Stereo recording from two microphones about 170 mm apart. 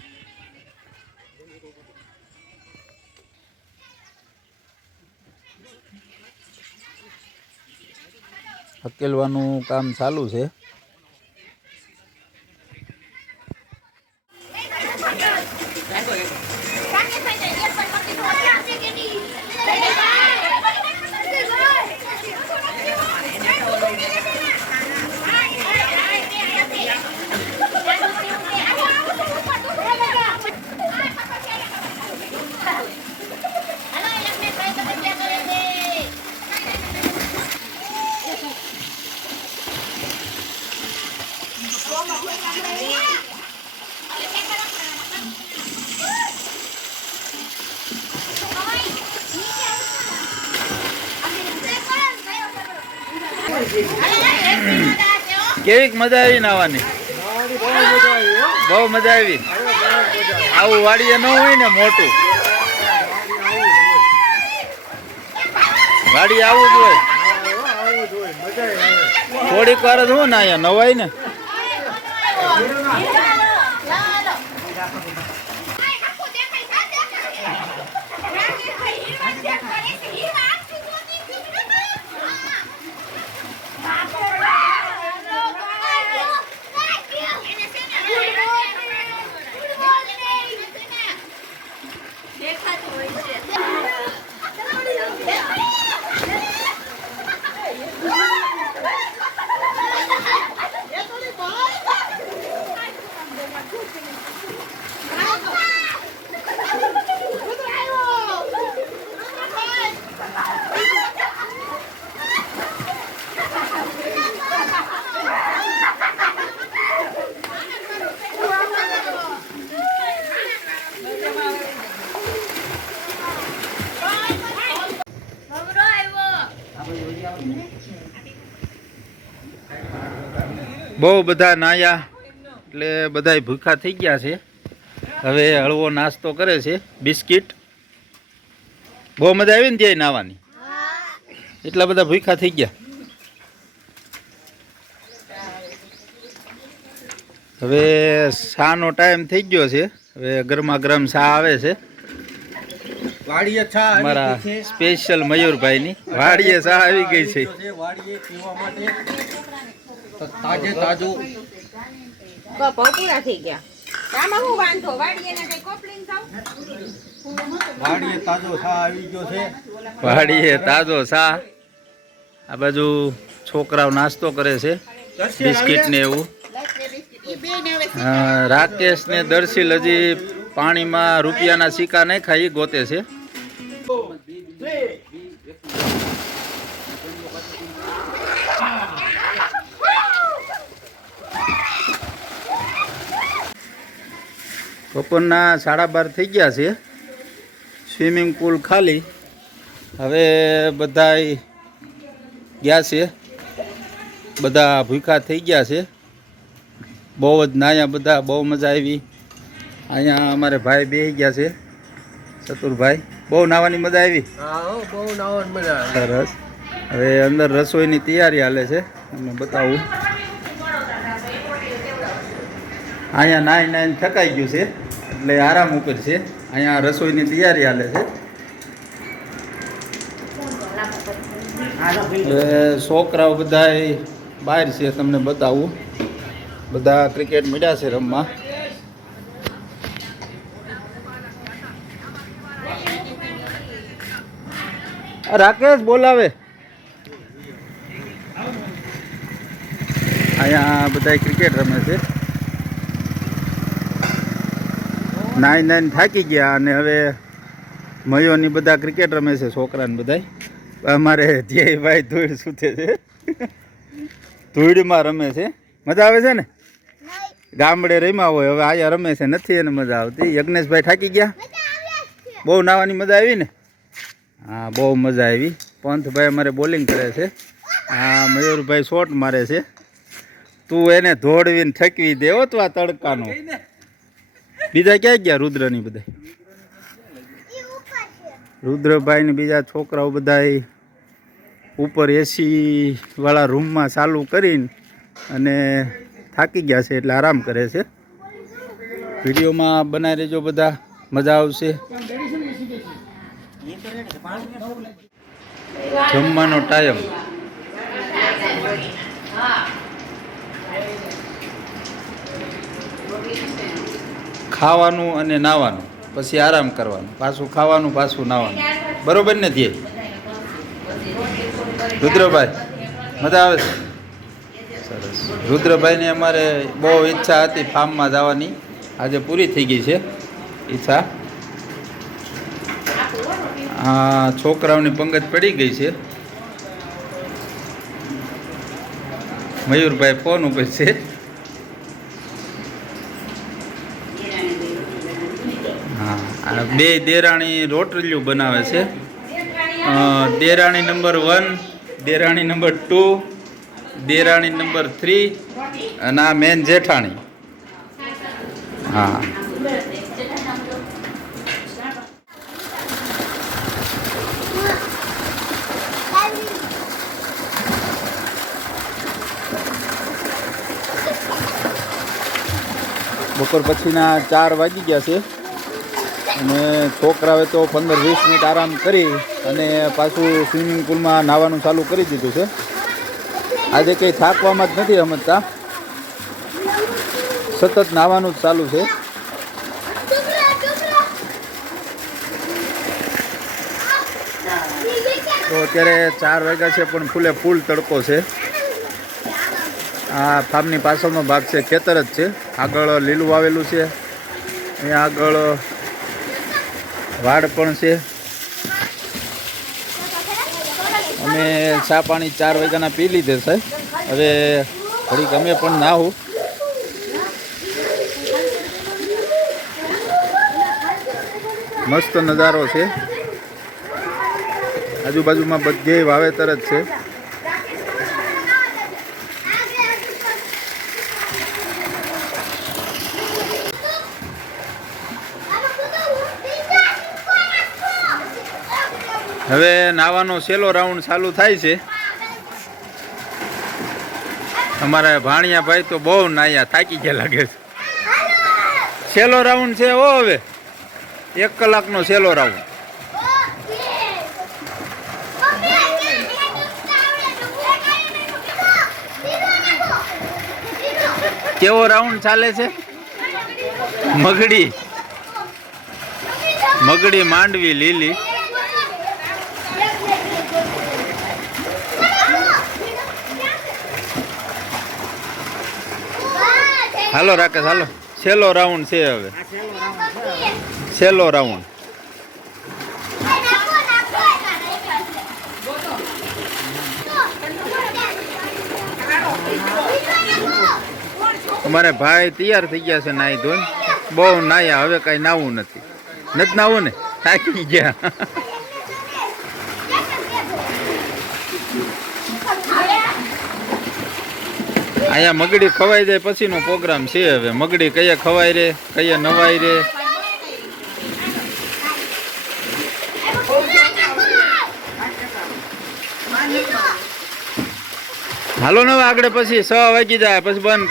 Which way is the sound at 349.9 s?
5° left (ahead or behind).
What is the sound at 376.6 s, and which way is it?
A man's voice, 25° left (ahead or behind).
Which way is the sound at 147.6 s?
10° left (ahead or behind).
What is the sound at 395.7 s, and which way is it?
Speech, 5° left (ahead or behind).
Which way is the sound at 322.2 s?
5° left (ahead or behind).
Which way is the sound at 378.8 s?
20° left (ahead or behind).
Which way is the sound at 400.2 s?
Centre (ahead or behind).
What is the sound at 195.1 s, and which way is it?
A man's voice, 10° left (ahead or behind).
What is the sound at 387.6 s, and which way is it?
Speech, 10° left (ahead or behind).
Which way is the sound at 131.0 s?
15° left (ahead or behind).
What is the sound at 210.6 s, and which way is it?
Speech, 15° left (ahead or behind).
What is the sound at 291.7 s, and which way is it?
Speech, 15° left (ahead or behind).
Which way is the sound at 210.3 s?
25° left (ahead or behind).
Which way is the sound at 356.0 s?
20° left (ahead or behind).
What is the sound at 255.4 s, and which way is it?
A man's voice, 15° left (ahead or behind).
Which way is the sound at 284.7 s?
25° left (ahead or behind).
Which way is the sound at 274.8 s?
10° left (ahead or behind).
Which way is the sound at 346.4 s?
10° left (ahead or behind).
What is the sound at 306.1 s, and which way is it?
Speech, 5° left (ahead or behind).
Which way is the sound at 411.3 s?
Centre (ahead or behind).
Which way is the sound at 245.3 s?
5° right (ahead or behind).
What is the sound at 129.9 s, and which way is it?
Horse, centre (ahead or behind).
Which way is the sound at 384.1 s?
15° left (ahead or behind).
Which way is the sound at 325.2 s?
5° left (ahead or behind).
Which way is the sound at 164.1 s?
10° left (ahead or behind).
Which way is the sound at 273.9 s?
5° left (ahead or behind).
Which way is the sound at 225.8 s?
30° left (ahead or behind).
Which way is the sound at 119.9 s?
55° left (ahead or behind).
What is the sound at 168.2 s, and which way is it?
Speech, 40° left (ahead or behind).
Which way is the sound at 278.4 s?
20° left (ahead or behind).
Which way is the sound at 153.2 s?
90° left.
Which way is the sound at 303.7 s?
Centre (ahead or behind).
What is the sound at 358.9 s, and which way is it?
A child's voice, 10° left (ahead or behind).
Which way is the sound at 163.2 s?
40° right (ahead or behind).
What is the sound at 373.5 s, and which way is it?
A child's voice, 10° left (ahead or behind).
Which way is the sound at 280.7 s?
5° left (ahead or behind).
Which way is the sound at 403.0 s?
15° left (ahead or behind).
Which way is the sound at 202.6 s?
Centre (ahead or behind).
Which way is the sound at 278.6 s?
30° left (ahead or behind).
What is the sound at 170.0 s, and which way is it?
A man's voice, 10° left (ahead or behind).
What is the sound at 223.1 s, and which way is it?
A man's voice, 10° left (ahead or behind).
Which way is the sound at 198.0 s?
5° left (ahead or behind).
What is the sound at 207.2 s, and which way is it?
A man's voice, centre (ahead or behind).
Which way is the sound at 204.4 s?
Centre (ahead or behind).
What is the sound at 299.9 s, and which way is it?
A man's voice, centre (ahead or behind).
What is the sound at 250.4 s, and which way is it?
Speech, 5° left (ahead or behind).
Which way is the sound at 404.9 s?
5° right (ahead or behind).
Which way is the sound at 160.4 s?
90° left.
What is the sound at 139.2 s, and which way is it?
Speech, 5° left (ahead or behind).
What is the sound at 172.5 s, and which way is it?
Speech, 5° left (ahead or behind).